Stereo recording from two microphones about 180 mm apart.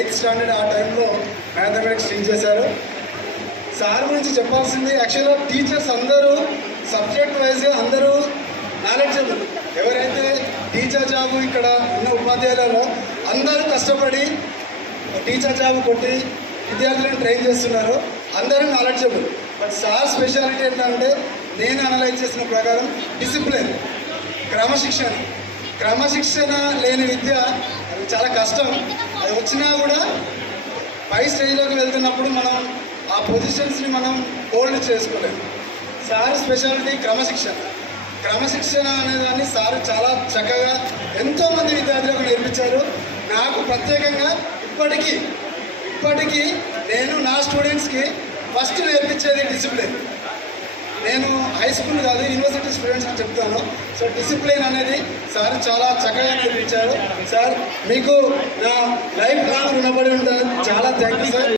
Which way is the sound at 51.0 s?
70° right (ahead or behind).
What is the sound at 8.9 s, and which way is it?
A man's voice, 70° right (ahead or behind).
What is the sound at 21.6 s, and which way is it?
A man's voice, 70° right (ahead or behind).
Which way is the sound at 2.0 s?
70° right (ahead or behind).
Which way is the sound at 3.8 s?
70° right (ahead or behind).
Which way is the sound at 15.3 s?
70° right (ahead or behind).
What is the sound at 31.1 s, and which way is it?
A man's voice, 70° right (ahead or behind).